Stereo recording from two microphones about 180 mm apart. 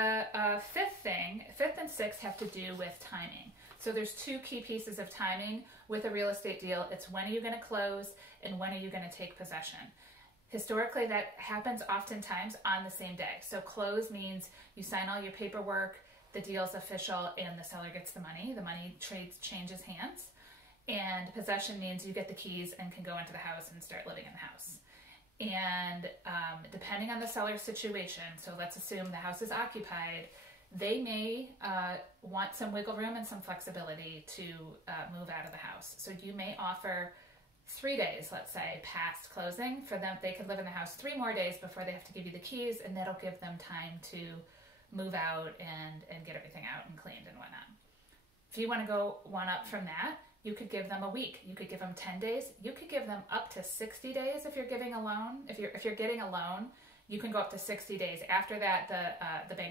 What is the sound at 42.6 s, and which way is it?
Speech, 15° right (ahead or behind).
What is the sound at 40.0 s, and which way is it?
Speech, 15° right (ahead or behind).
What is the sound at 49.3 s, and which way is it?
Speech, 15° right (ahead or behind).